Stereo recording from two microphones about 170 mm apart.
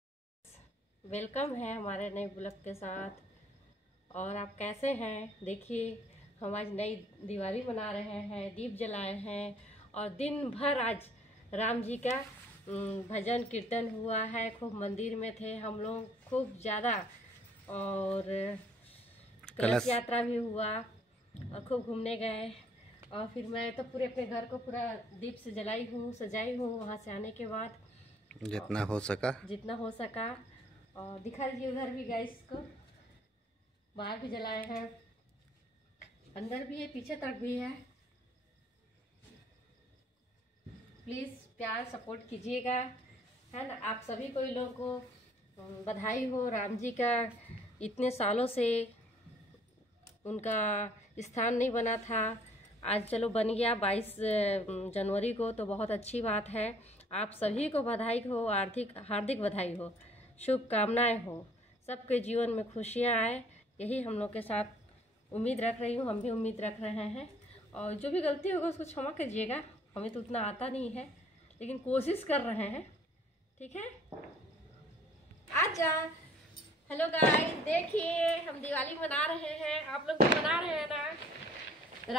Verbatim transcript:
Welcome है हमारे नए ब्लॉग के साथ। और आप कैसे हैं? देखिए हम आज नई दिवाली मना रहे हैं, दीप जलाए हैं और दिन भर आज राम जी का भजन कीर्तन हुआ है। खूब मंदिर में थे हम लोग, खूब ज़्यादा, और कलश यात्रा भी हुआ और खूब घूमने गए। और फिर मैं तो पूरे अपने घर को पूरा दीप से जलाई हूँ, सजाई हूँ। वहाँ से आने के बाद जितना हो सका जितना हो सका और दिखा दीजिए उधर भी गाइस को। बाहर भी जलाए हैं, अंदर भी है, पीछे तक भी है। प्लीज़ प्यार सपोर्ट कीजिएगा, है ना। आप सभी को लोगों को बधाई हो। राम जी का इतने सालों से उनका स्थान नहीं बना था, आज चलो बन गया बाईस जनवरी को, तो बहुत अच्छी बात है। आप सभी को बधाई हो, आर्थिक हार्दिक बधाई हो, शुभकामनाएं हो, सबके जीवन में खुशियां आए, यही हम लोग के साथ उम्मीद रख रही हूँ। हम भी उम्मीद रख रहे हैं। और जो भी गलती होगा उसको क्षमा कीजिएगा, हमें तो उतना आता नहीं है, लेकिन कोशिश कर रहे हैं, ठीक है। आजा। हेलो गाइस, देखिए हम दिवाली मना रहे हैं, आप लोग भी मना रहे हैं ना।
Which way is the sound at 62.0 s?
40° left (ahead or behind).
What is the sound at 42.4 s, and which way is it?
A woman's voice, 40° left (ahead or behind).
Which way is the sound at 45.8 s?
45° left (ahead or behind).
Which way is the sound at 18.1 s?
40° left (ahead or behind).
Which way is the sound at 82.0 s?
90° left.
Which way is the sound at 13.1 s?
40° left (ahead or behind).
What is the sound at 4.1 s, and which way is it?
A woman's voice, 40° left (ahead or behind).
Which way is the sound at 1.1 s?
40° left (ahead or behind).